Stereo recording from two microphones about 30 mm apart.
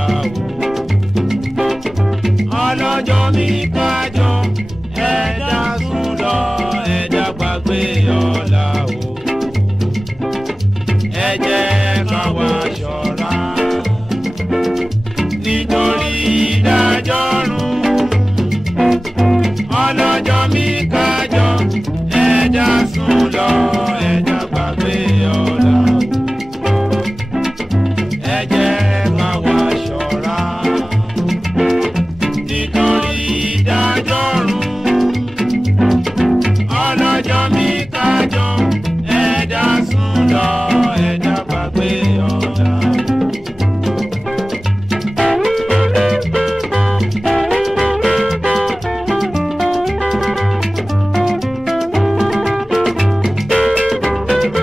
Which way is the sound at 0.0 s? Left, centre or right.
Centre.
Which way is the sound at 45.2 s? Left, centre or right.
Centre.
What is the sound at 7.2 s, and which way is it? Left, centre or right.
Music, centre.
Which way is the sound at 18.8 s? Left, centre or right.
Centre.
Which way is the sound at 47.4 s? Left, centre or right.
Centre.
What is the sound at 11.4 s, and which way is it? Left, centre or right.
Music, centre.